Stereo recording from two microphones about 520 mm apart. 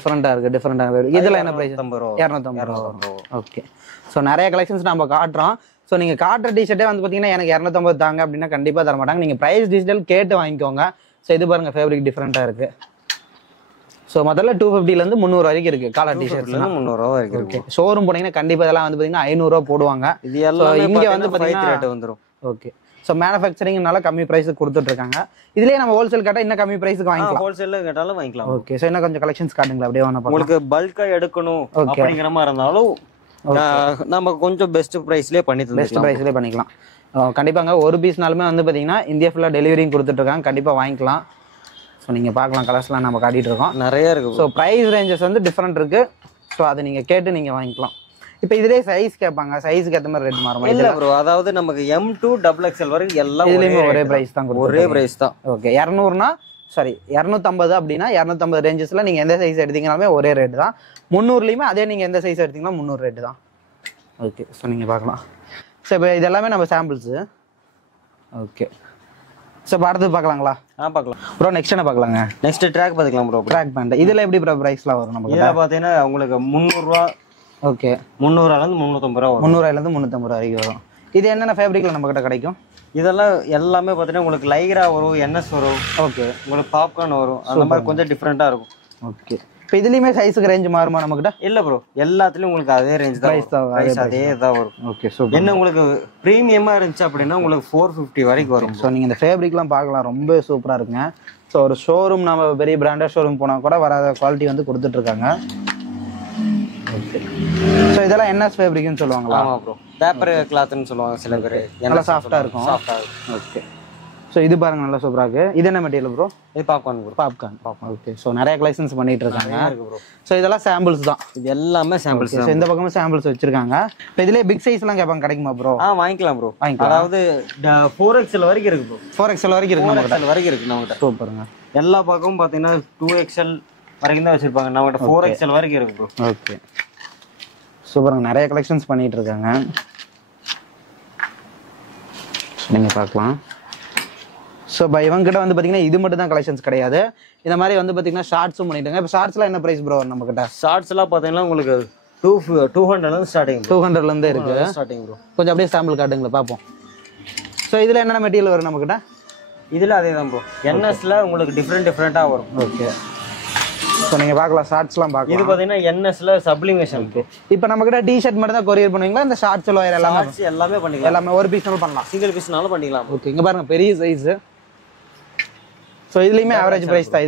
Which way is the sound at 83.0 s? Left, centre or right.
Left.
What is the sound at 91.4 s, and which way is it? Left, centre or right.
A man's voice, left.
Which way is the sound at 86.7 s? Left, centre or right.
Left.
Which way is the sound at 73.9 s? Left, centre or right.
Right.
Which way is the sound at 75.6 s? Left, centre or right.
Left.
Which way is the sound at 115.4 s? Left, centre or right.
Centre.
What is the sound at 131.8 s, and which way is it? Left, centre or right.
A man's voice, left.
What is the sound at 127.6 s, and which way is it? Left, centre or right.
Speech, left.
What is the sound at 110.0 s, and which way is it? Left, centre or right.
Speech, left.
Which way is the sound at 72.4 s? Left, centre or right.
Left.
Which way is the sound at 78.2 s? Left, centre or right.
Left.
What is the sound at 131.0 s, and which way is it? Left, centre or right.
Speech, centre.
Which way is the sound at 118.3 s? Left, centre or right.
Right.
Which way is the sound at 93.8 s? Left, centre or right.
Left.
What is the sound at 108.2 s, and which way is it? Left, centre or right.
A man's voice, right.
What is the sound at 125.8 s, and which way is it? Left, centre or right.
Speech, left.